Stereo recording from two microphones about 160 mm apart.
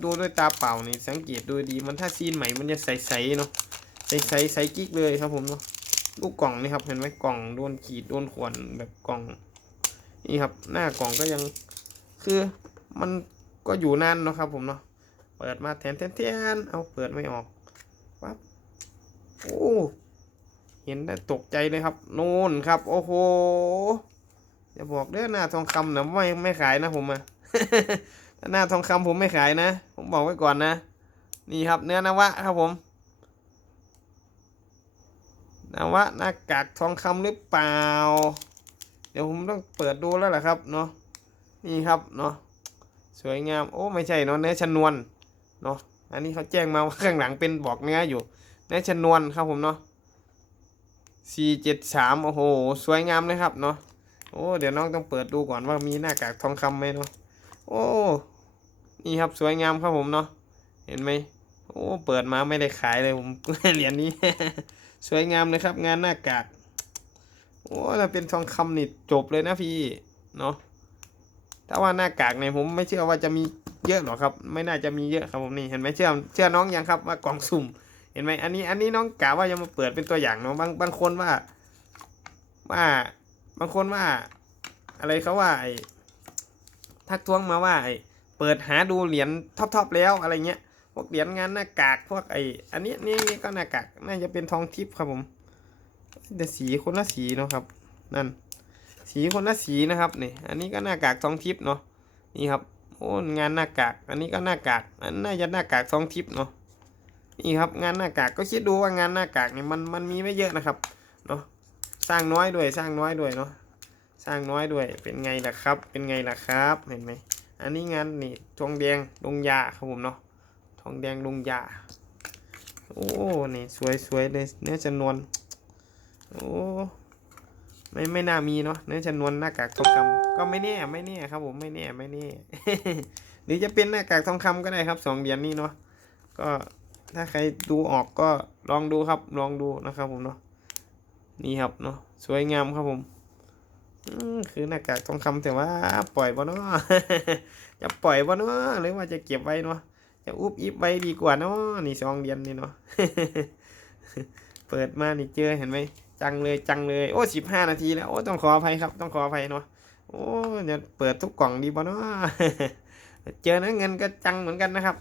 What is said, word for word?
ดูด้วยตาเปล่านี่สังเกตดูดีมันถ้าซีนใหม่มันจะใสๆเนาะใสๆใสกิ๊กเลยครับผมเนาะลูกกล่องนี่ครับเห็นไหมกล่องโดนขีดโดนข่วนแบบกล่องนี่ครับหน้ากล่องก็ยังคือมันก็อยู่นานเนาะครับผมเนาะเปิดมาแทนแทนแทนเอาเปิดไม่ออกปั๊บโอ้เห็นได้ตกใจเลยครับโน่นครับโอ้โหอย่าบอกเด้อหน้าทองคำนะไม่ไม่ขายนะผมอะ หน้าทองคำผมไม่ขายนะผมบอกไว้ก่อนนะนี่ครับเนื้อนวะครับผมนวะหน้ากากทองคำหรือเปล่าเดี๋ยวผมต้องเปิดดูแล้วแหละครับเนาะนี่ครับเนาะสวยงามโอ้ไม่ใช่เนาะเนื้อชนวนเนาะอันนี้เขาแจ้งมาว่าข้างหลังเป็นบอกเนื้ออยู่เนื้อชนวนครับผมเนาะสี่เจ็ดสามโอ้โหสวยงามเลยครับเนาะโอ้เดี๋ยวน้องต้องเปิดดูก่อนว่ามีหน้ากากทองคำไหมเนาะโอ้นี่ครับสวยงามครับผมเนาะเห็นไหมโอ้เปิดมาไม่ได้ขายเลยผมเหรียญนี้ สวยงามเลยครับงานหน้ากากโอ้ถ้าเป็นทองคำนี่จบเลยนะพี่เนาะถ้าว่าหน้ากากเนี่ยผมไม่เชื่อว่าจะมีเยอะหรอกครับไม่น่าจะมีเยอะครับผมนี่เห็นไหมเชื่อเชื่อน้องยังครับว่ากล่องสุ่มเห็นไหมอันนี้อันนี้น้องกะว่าจะมาเปิดเป็นตัวอย่างเนาะบางบางคนว่าว่าบางคนว่าอะไรเขาว่าไอ้ทักท้วงมาว่าไอ้เปิดหาดูเหรียญท็อปๆแล้วอะไรเงี้ยพวกเหรียญงานหน้ากากพวกไอ้อันนี้นี่ก็หน้ากากน่าจะเป็นทองทิพย์ครับผมแต่สีคนละสีเนาะครับนั่นสีคนละสีนะครับนี่อันนี้ก็หน้ากากทองทิพย์เนาะนี่ครับโอ้งานหน้ากากอันนี้ก็หน้ากากอันน่าจะหน้ากากทองทิพย์เนาะนี่ครับงานหน้ากากก็คิดดูว่างานหน้ากากเนี่ยมันมันมีไม่เยอะนะครับเนาะสร้างน้อยด้วยสร้างน้อยด้วยเนาะสร้างน้อยด้วยเป็นไงล่ะครับเป็นไงล่ะครับเห็นไหมอันนี้งานนี่ทองแดงลงยาครับผมเนาะทองแดงลงยาโอ้นี่สวยสวยเลยเนื้อจำนวนโอ้ไม่ไม่น่ามีเนาะเนื้อจำนวนหน้ากากทองคำก็ไม่แน่ไม่แน่ครับผมไม่แน่ไม่แน่ หรือจะเป็นหน้ากากทองคำก็ได้ครับสองเหรียญนี้เนาะก็ถ้าใครดูออกก็ลองดูครับลองดูนะครับผมเนาะนี่ครับเนาะสวยงามครับผมคือหน้ากากทองคำแต่ว่าปล่อยบ่เนาะ จะปล่อยบ่เนาะหรือว่าจะเก็บไว้เนาะจะอุบอิบไว้ดีกว่าเนาะนี่สองเหรียญนี่เนาะ เปิดมานี่เจอเห็นไหมจังเลยจังเลยโอ้สิบห้านาทีแล้วโอ้ต้องขออภัยครับต้องขออภัยเนาะโอ้จะเปิดทุกกล่องดีบ่เนาะ เจอนะเงินก็จังเหมือนกันนะครับ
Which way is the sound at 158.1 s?
5° left (ahead or behind).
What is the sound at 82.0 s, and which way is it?
Camera, 5° left (ahead or behind).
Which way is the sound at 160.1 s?
15° left (ahead or behind).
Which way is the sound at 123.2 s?
10° left (ahead or behind).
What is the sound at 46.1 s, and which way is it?
Speech, 15° left (ahead or behind).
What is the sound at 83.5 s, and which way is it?
Speech, 15° left (ahead or behind).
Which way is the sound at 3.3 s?
10° left (ahead or behind).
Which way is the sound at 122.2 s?
Centre (ahead or behind).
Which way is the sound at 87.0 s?
20° left (ahead or behind).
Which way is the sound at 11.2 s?
15° right (ahead or behind).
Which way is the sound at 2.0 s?
Centre (ahead or behind).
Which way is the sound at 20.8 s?
5° right (ahead or behind).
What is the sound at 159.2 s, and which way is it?
Speech, centre (ahead or behind).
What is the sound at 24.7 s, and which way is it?
Speech, 20° left (ahead or behind).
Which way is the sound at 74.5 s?
5° right (ahead or behind).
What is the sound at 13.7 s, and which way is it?
Speech, 25° left (ahead or behind).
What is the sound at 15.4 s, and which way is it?
Speech, 10° left (ahead or behind).